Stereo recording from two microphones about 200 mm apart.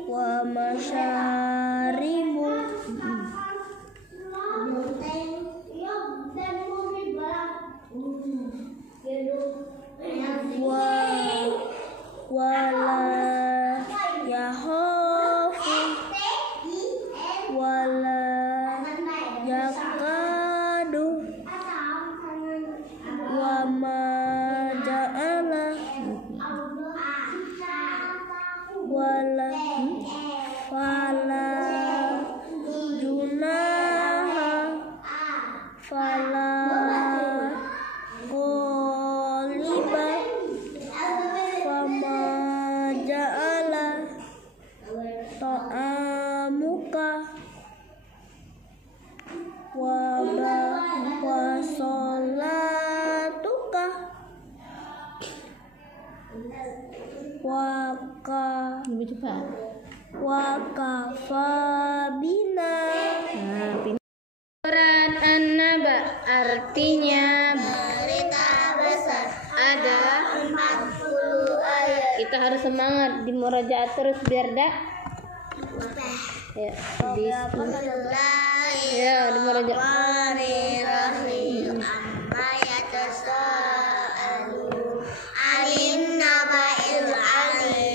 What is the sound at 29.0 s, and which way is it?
Child singing, 60° left (ahead or behind).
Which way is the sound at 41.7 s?
55° left (ahead or behind).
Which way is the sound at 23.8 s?
60° left (ahead or behind).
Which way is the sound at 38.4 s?
60° left (ahead or behind).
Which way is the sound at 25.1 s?
55° left (ahead or behind).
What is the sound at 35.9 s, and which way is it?
Child singing, 60° left (ahead or behind).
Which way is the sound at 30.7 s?
65° left (ahead or behind).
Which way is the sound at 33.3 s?
60° left (ahead or behind).